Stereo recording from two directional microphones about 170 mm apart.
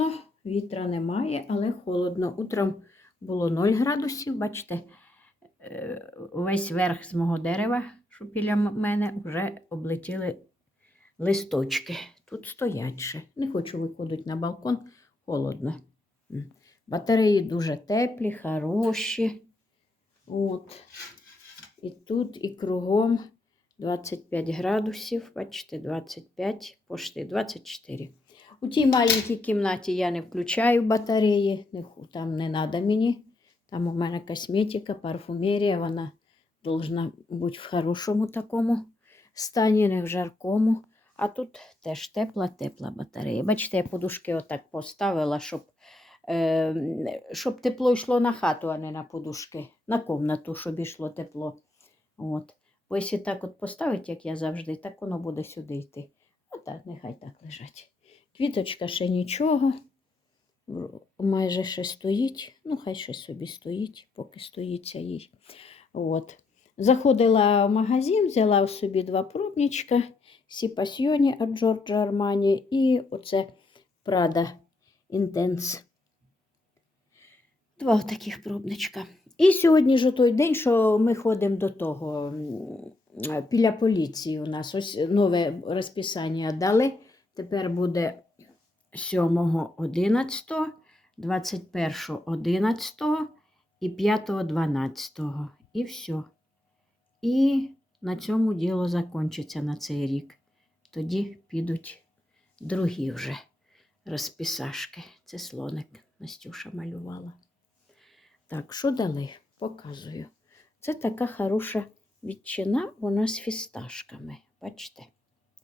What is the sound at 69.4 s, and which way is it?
Speech, 40° left (ahead or behind).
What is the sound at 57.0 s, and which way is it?
Speech, 40° left (ahead or behind).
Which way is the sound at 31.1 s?
25° left (ahead or behind).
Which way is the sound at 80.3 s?
15° left (ahead or behind).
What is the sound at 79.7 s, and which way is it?
Speech, 25° left (ahead or behind).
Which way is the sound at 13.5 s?
30° left (ahead or behind).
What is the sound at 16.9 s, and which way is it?
Speech, 20° left (ahead or behind).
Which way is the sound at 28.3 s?
30° left (ahead or behind).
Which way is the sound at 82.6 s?
5° left (ahead or behind).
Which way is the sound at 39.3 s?
20° left (ahead or behind).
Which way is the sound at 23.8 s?
20° left (ahead or behind).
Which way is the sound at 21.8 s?
30° left (ahead or behind).